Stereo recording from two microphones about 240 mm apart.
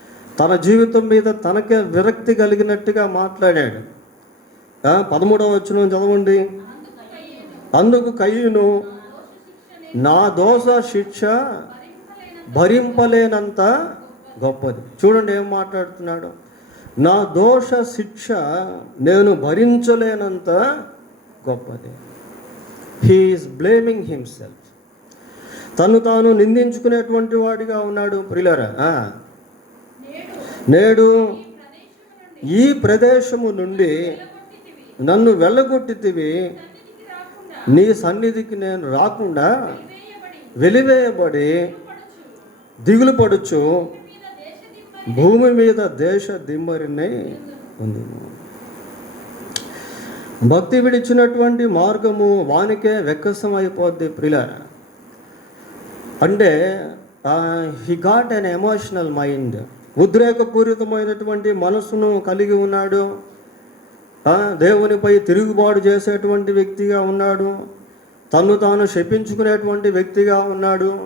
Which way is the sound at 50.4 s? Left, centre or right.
Left.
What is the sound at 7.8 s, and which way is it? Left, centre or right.
Speech, left.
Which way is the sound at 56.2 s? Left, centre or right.
Left.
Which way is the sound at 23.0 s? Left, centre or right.
Left.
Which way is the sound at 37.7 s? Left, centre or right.
Left.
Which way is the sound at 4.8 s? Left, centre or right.
Left.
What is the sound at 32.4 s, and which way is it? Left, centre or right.
A man's voice, left.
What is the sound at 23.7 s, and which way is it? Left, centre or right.
A man's voice, left.